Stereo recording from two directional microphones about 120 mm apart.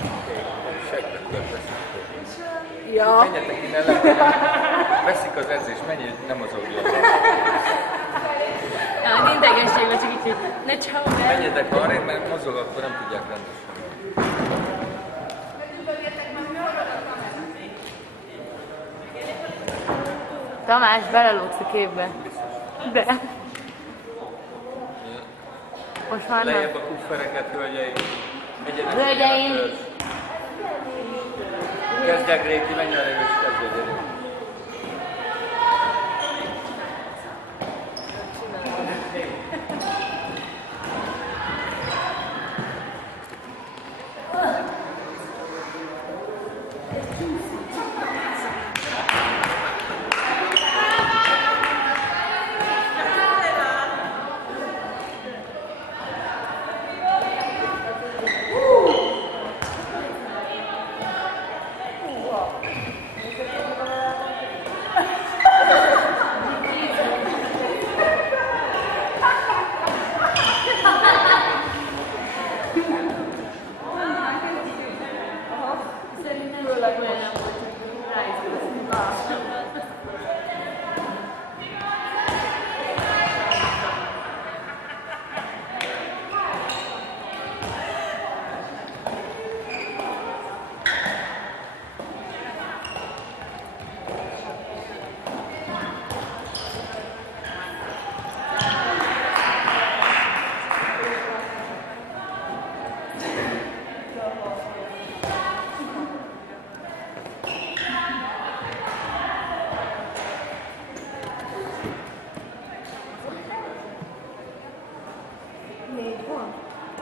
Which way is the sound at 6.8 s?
15° left (ahead or behind).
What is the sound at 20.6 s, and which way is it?
A woman's voice, 20° left (ahead or behind).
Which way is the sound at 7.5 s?
15° left (ahead or behind).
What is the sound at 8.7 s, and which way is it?
A woman's voice, 15° left (ahead or behind).